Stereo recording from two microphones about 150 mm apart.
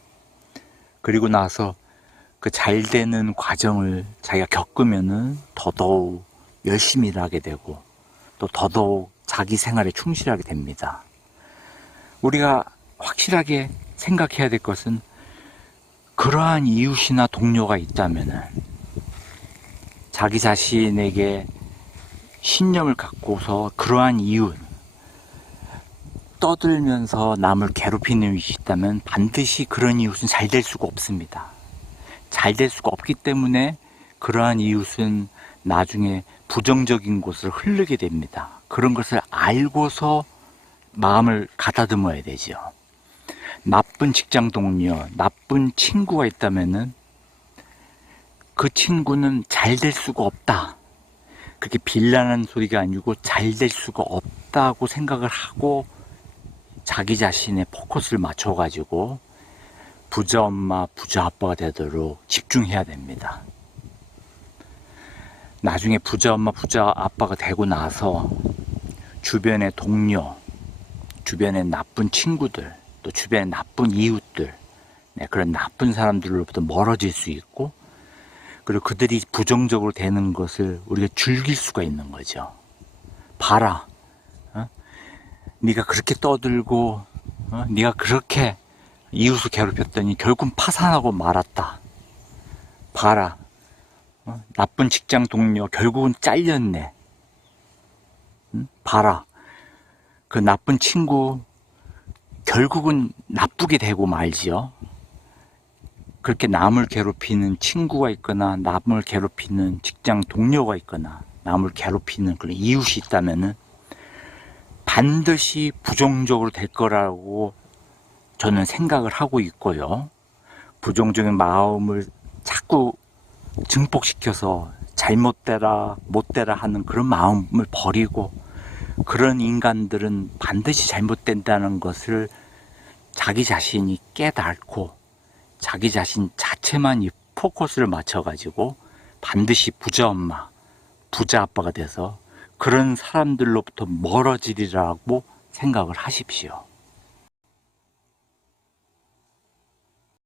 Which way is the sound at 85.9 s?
20° right (ahead or behind).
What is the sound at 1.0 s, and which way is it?
Speech, 5° left (ahead or behind).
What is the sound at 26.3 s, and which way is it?
Speech, 30° right (ahead or behind).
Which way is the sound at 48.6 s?
10° right (ahead or behind).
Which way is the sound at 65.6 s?
10° right (ahead or behind).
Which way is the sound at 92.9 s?
15° right (ahead or behind).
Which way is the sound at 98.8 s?
15° right (ahead or behind).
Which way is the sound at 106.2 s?
10° right (ahead or behind).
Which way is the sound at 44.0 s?
10° right (ahead or behind).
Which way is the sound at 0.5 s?
Centre (ahead or behind).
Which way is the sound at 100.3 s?
10° right (ahead or behind).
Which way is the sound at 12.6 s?
10° right (ahead or behind).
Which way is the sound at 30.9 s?
10° right (ahead or behind).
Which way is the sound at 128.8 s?
15° right (ahead or behind).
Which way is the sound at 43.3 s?
5° right (ahead or behind).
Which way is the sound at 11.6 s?
20° right (ahead or behind).